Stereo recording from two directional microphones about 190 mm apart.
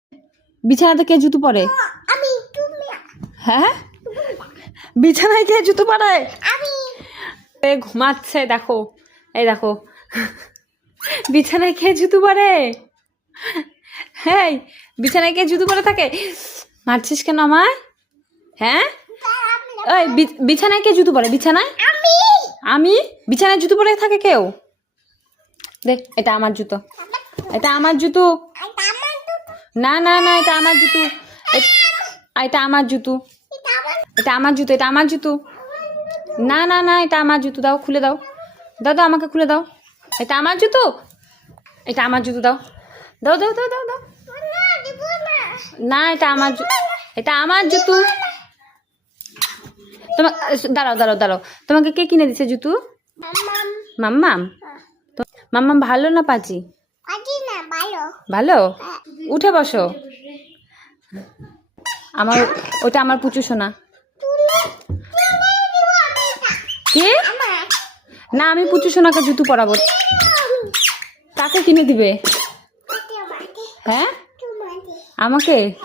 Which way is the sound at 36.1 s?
20° left (ahead or behind).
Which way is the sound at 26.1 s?
15° left (ahead or behind).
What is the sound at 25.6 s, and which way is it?
Squish, 20° left (ahead or behind).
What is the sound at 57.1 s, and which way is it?
Babbling, centre (ahead or behind).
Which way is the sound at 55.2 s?
5° left (ahead or behind).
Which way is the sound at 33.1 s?
20° left (ahead or behind).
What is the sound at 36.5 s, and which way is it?
A woman's voice, 5° left (ahead or behind).